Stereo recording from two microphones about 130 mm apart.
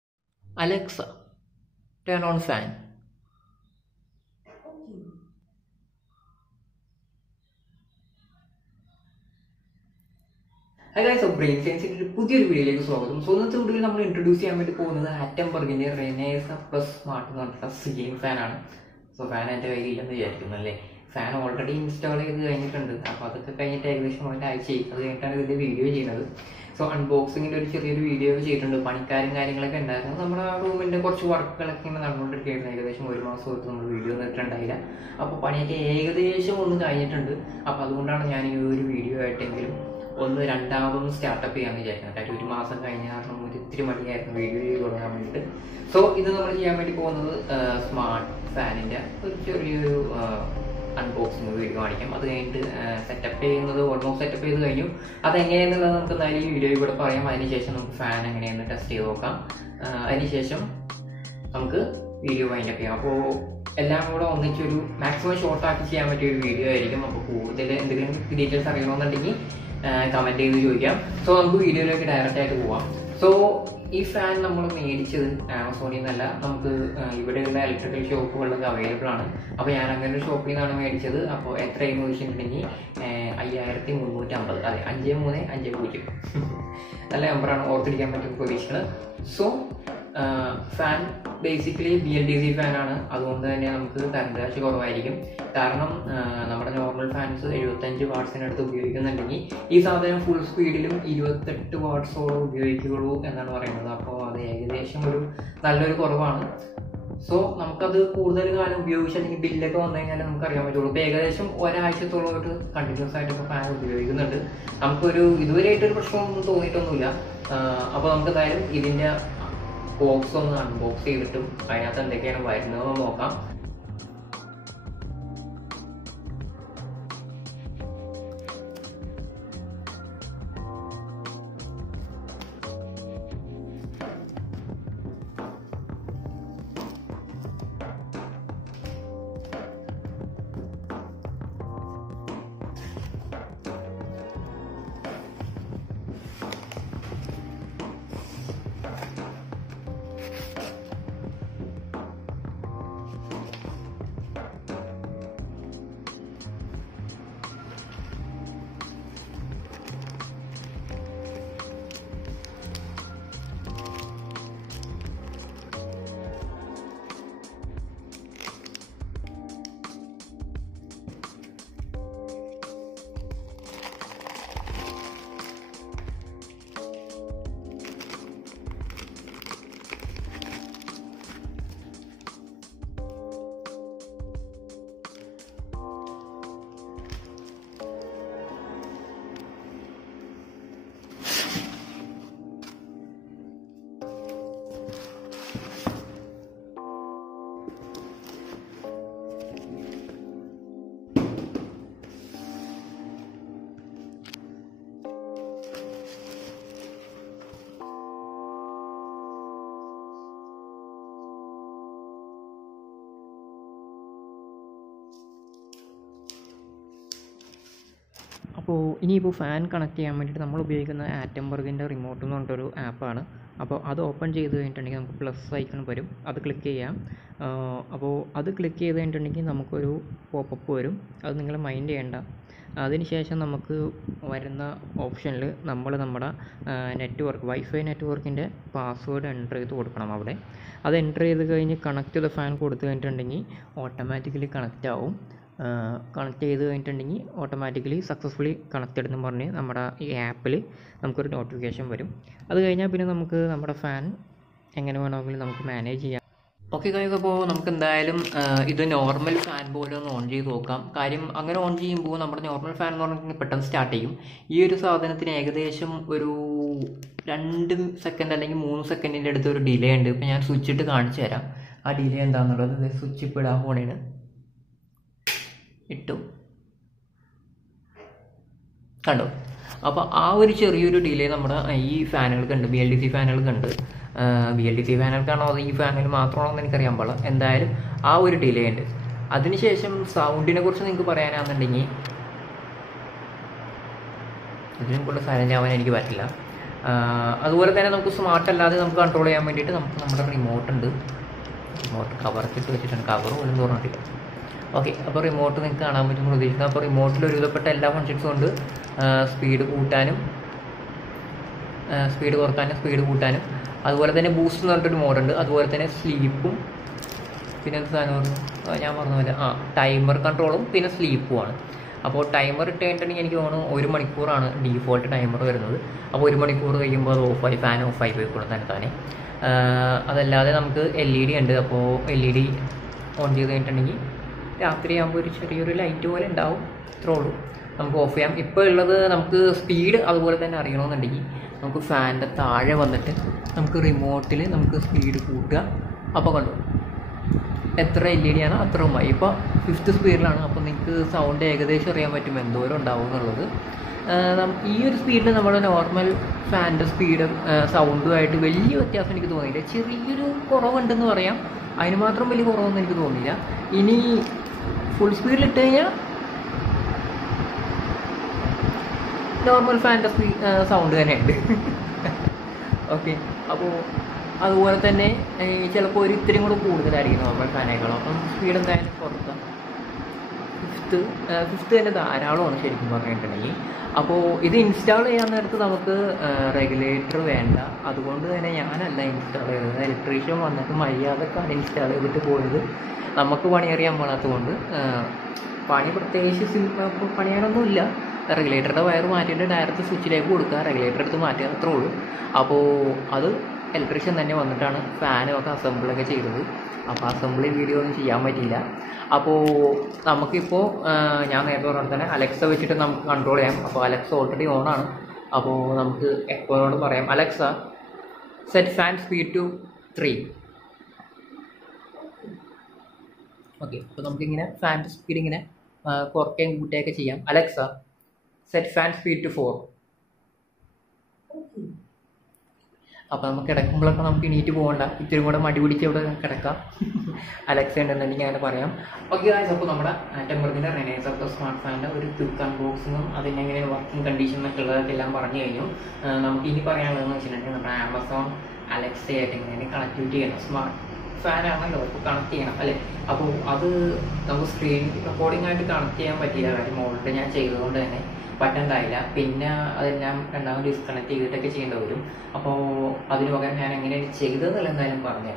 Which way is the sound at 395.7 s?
20° left (ahead or behind).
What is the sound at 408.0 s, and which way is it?
Speech, 10° left (ahead or behind).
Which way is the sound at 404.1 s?
15° left (ahead or behind).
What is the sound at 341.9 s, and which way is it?
Speech, 10° left (ahead or behind).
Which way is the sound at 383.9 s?
15° left (ahead or behind).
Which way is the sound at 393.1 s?
15° left (ahead or behind).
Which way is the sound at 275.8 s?
5° right (ahead or behind).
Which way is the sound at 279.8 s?
Centre (ahead or behind).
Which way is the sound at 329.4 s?
10° left (ahead or behind).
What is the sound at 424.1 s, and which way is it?
Speech, 10° left (ahead or behind).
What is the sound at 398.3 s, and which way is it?
Speech, 10° left (ahead or behind).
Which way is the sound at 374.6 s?
15° left (ahead or behind).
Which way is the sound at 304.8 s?
10° left (ahead or behind).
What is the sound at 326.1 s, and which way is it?
Speech, 10° left (ahead or behind).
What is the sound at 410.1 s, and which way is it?
Speech, 5° left (ahead or behind).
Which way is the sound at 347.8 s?
10° left (ahead or behind).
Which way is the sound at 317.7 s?
5° left (ahead or behind).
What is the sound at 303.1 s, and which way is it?
A man's voice, 15° left (ahead or behind).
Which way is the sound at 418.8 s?
10° left (ahead or behind).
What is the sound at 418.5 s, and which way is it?
Speech, 15° left (ahead or behind).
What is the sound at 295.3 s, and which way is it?
Speech, 10° left (ahead or behind).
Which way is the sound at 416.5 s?
15° left (ahead or behind).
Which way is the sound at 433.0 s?
20° left (ahead or behind).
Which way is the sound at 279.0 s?
Centre (ahead or behind).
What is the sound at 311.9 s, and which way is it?
A man's voice, 5° left (ahead or behind).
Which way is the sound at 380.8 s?
10° left (ahead or behind).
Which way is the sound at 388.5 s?
10° left (ahead or behind).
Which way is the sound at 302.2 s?
5° left (ahead or behind).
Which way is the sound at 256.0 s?
Centre (ahead or behind).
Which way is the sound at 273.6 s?
5° right (ahead or behind).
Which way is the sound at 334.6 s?
5° left (ahead or behind).